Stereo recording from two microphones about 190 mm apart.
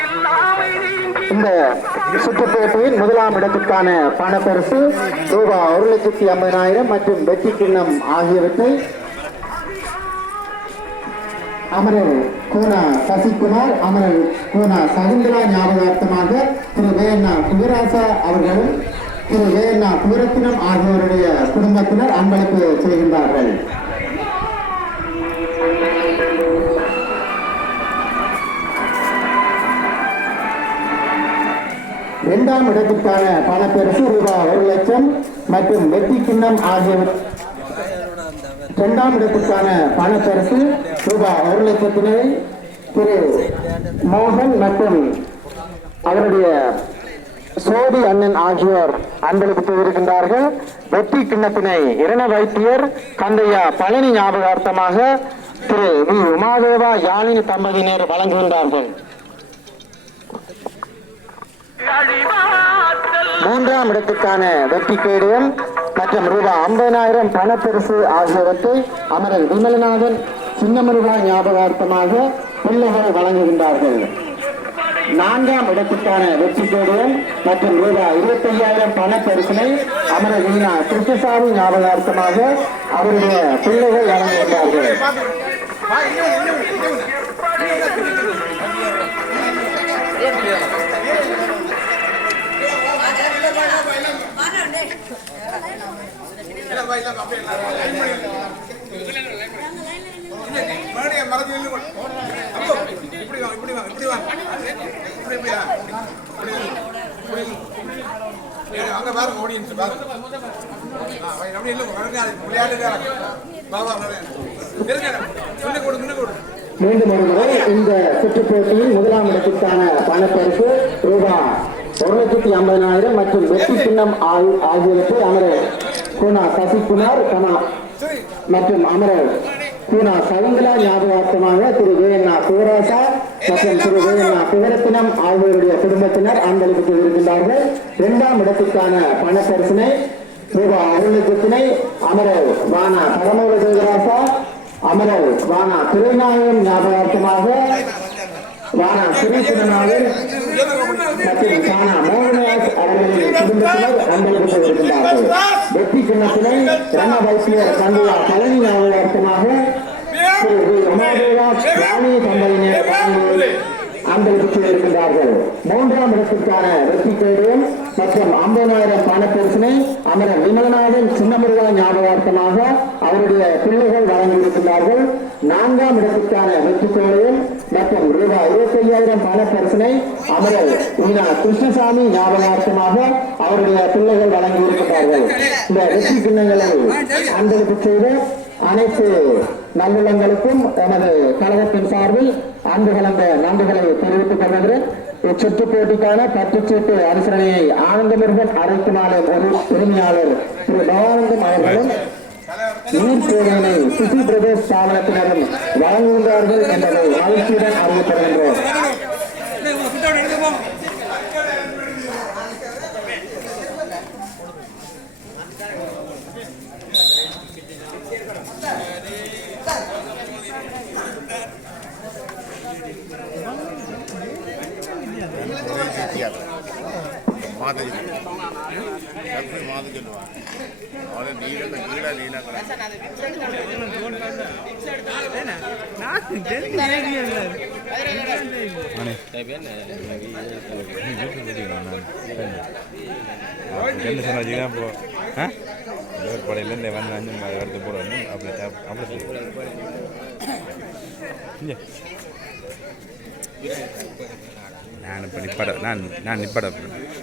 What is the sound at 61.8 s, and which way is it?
Music, 25° left (ahead or behind).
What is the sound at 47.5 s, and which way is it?
A man's voice, 15° right (ahead or behind).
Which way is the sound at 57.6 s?
35° left (ahead or behind).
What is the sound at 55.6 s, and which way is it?
Music, 5° left (ahead or behind).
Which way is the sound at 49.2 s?
10° right (ahead or behind).